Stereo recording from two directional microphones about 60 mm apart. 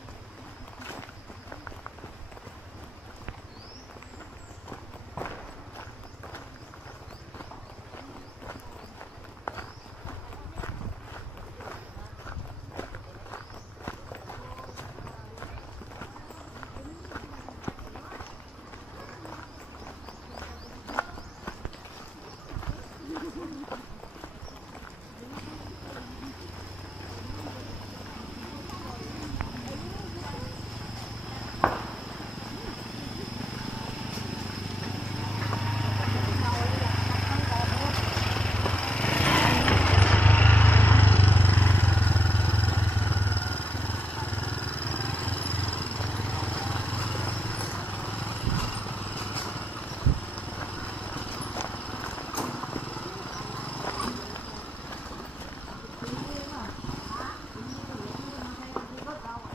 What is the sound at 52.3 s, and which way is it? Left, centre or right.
Vehicle, left.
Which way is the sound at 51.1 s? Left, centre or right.
Left.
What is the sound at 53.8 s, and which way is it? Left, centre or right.
Vehicle, left.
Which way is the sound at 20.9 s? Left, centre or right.
Left.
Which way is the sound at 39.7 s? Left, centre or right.
Left.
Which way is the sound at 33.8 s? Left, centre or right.
Centre.